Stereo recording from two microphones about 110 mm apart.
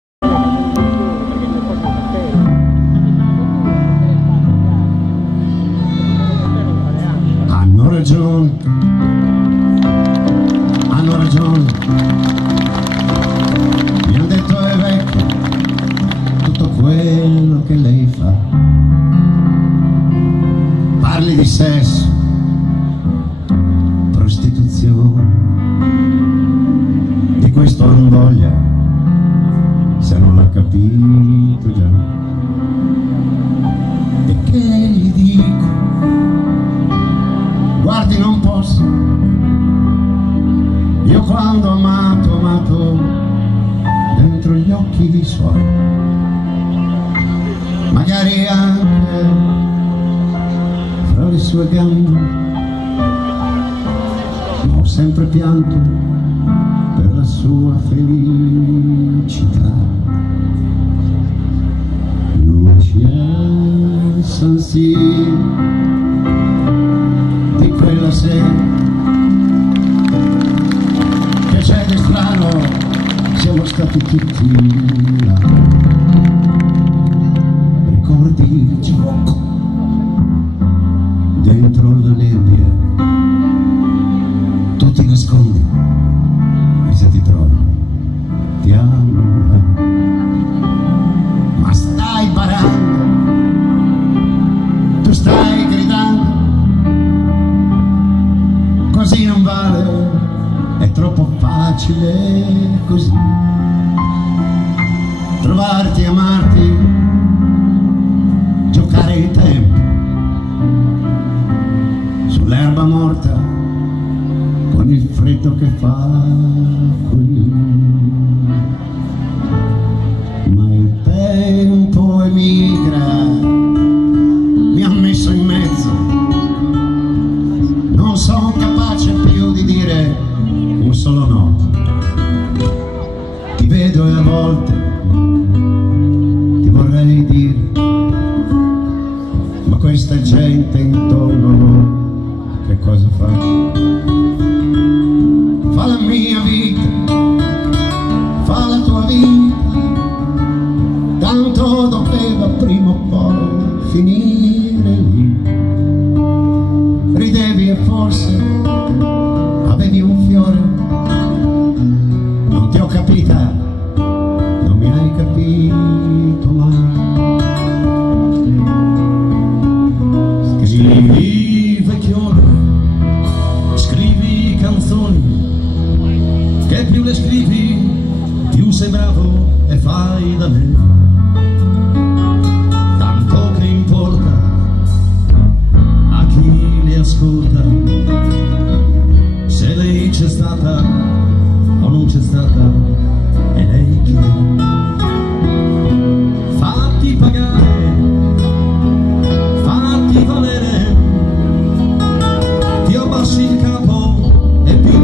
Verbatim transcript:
Hanno ragione, hanno ragione, mi hanno detto è vecchio tutto quello che lei fa. Parli di sesso, prostituzione, di questo non voglia, se non l'ha capito già. E che gli dico? Guardi, non posso, io quando ho amato, amato dentro gli occhi suoi, magari anche fra le sue gambe, ma ho sempre pianto per la sua felicità. Lucia San Siro di quella sera, che c'è di strano, siamo stati tutti là. Ricordi il gioco dentro la nebbia, tu ti nascondi e se ti trovi ti amo, ma stai parando, tu stai gridando, così non vale, è troppo facile così, trovarti, amarti, giocare il tempo sull'erba morta con il freddo che fa qui. Ma il tempo emigra, mi ha messo in mezzo, non sono capace più di dire un solo no. Ti vedo e a volte ti vorrei dire, ma questa gente intorno a noi che cosa fa? Fa la mia vita, fa la tua vita, tanto doveva prima o poi finire lì. Ridevi e forse avevi un fiore, non ti ho capita, non mi hai capito mai. Scrivi vecchione, scrivi canzoni, che più le scrivi più sei bravo e fai da me. Tanto che importa a chi le ascolta, se lei c'è stata o non c'è stata, è lei che fatti pagare, fatti valere, ti abbassi il capo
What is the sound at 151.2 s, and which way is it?
Music, 25° left (ahead or behind).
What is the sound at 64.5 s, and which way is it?
Music, 25° left (ahead or behind).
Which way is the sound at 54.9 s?
25° left (ahead or behind).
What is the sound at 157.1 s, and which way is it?
Music, 20° left (ahead or behind).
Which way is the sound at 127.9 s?
25° left (ahead or behind).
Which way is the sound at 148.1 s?
25° left (ahead or behind).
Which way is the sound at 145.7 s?
25° left (ahead or behind).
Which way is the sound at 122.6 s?
30° left (ahead or behind).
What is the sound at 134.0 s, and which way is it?
Music, 25° left (ahead or behind).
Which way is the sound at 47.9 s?
25° left (ahead or behind).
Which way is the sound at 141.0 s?
20° left (ahead or behind).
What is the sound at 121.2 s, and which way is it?
Music, 30° left (ahead or behind).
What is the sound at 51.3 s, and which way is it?
Speech, 25° left (ahead or behind).